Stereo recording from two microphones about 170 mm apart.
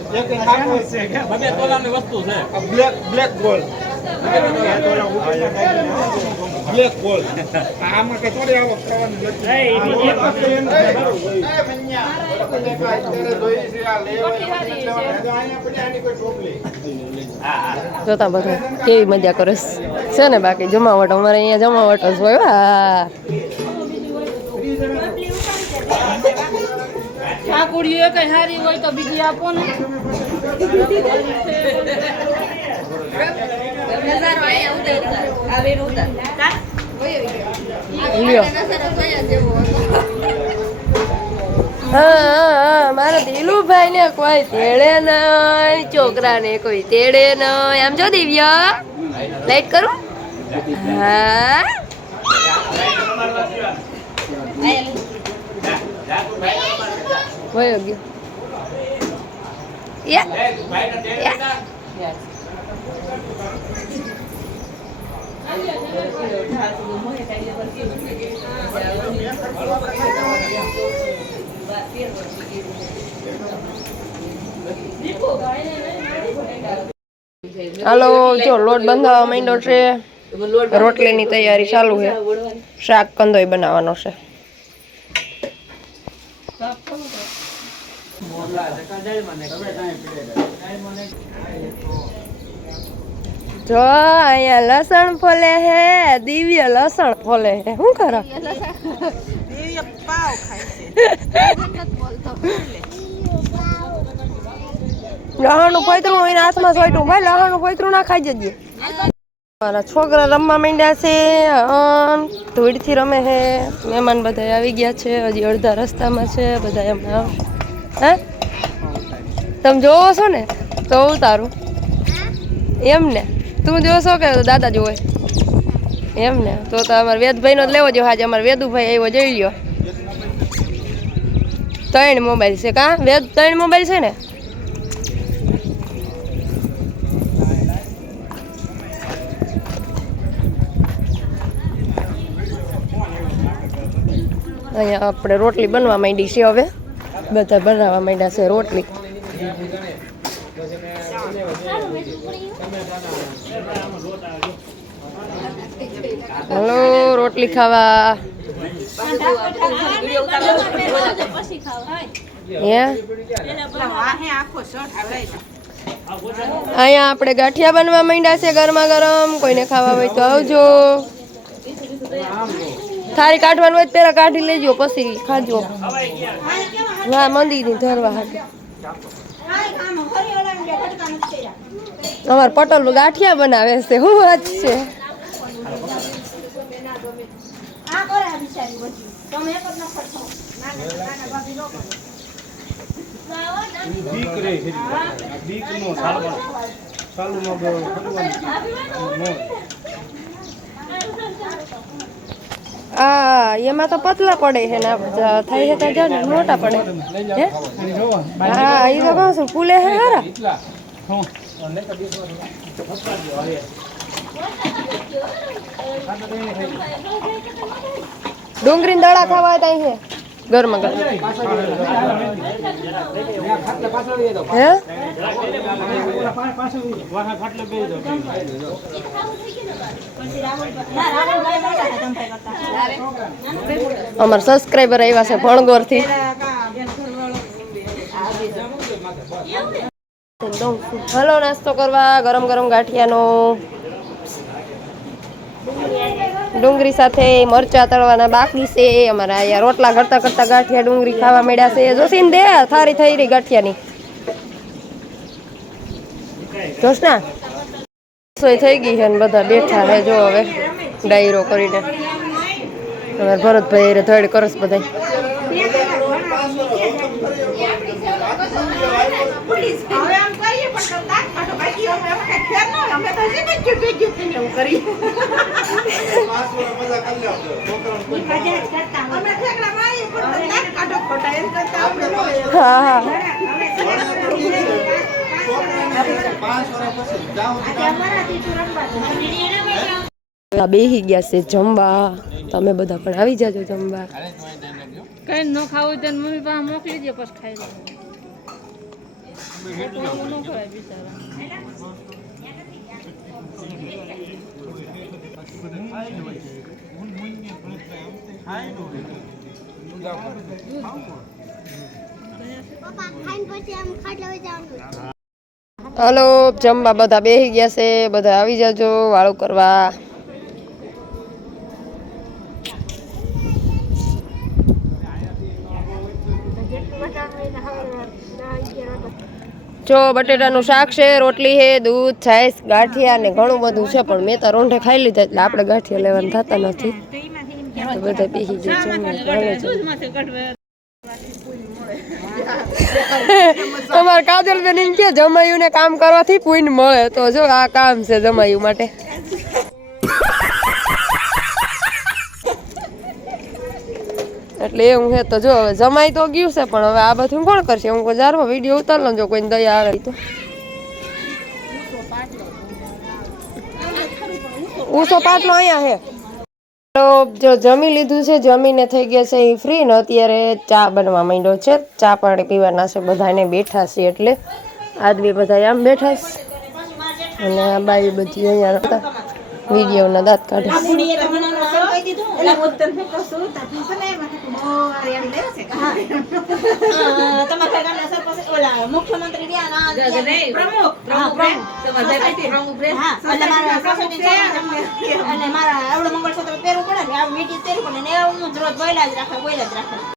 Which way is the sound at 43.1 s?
5° right (ahead or behind).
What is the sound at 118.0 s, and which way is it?
Music, centre (ahead or behind).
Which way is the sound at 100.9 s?
5° left (ahead or behind).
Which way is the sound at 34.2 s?
65° right (ahead or behind).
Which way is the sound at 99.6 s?
10° left (ahead or behind).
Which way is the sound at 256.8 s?
15° left (ahead or behind).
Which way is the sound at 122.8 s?
Centre (ahead or behind).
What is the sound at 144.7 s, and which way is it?
Speech, centre (ahead or behind).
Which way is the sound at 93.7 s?
10° left (ahead or behind).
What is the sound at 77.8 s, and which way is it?
A man's voice, centre (ahead or behind).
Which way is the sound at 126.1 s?
Centre (ahead or behind).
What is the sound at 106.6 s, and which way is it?
A woman's voice, 10° left (ahead or behind).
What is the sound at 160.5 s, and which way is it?
Speech, 20° left (ahead or behind).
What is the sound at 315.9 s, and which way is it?
Speech, 10° left (ahead or behind).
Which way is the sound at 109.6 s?
5° left (ahead or behind).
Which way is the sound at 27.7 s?
60° left (ahead or behind).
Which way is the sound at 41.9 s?
10° right (ahead or behind).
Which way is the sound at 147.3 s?
40° left (ahead or behind).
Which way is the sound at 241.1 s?
5° left (ahead or behind).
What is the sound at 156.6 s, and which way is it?
Speech, centre (ahead or behind).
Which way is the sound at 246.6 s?
5° left (ahead or behind).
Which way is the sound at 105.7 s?
20° left (ahead or behind).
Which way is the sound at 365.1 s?
20° left (ahead or behind).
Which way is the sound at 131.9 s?
5° right (ahead or behind).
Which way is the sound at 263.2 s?
Centre (ahead or behind).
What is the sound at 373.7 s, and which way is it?
Speech, 15° left (ahead or behind).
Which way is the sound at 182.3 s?
20° left (ahead or behind).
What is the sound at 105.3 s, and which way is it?
Speech, 10° left (ahead or behind).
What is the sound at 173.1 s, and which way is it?
Speech, centre (ahead or behind).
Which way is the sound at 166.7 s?
Centre (ahead or behind).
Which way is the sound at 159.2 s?
35° left (ahead or behind).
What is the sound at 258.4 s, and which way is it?
A woman's voice, centre (ahead or behind).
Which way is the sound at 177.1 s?
10° left (ahead or behind).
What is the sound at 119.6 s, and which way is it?
Speech, centre (ahead or behind).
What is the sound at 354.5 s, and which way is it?
Speech, centre (ahead or behind).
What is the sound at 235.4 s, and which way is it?
A woman's voice, centre (ahead or behind).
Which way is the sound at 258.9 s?
Centre (ahead or behind).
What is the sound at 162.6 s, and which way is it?
Speech, centre (ahead or behind).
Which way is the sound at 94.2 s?
10° left (ahead or behind).